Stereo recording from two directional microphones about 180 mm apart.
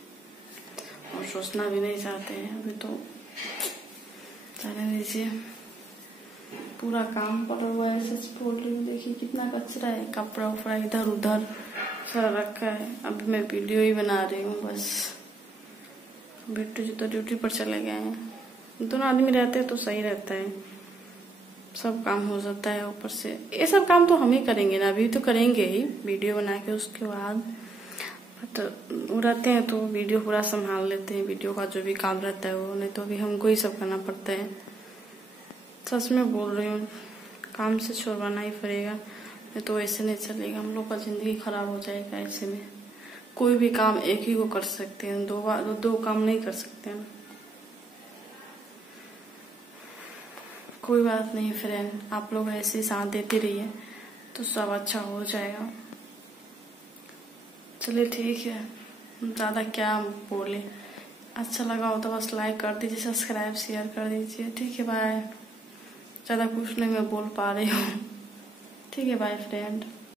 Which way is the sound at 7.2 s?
30° left (ahead or behind).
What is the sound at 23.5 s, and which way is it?
A woman's voice, 5° right (ahead or behind).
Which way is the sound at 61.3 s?
Centre (ahead or behind).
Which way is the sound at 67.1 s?
10° left (ahead or behind).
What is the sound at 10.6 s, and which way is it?
A woman's voice, 5° right (ahead or behind).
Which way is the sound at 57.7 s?
10° right (ahead or behind).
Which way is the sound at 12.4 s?
10° right (ahead or behind).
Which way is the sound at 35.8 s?
Centre (ahead or behind).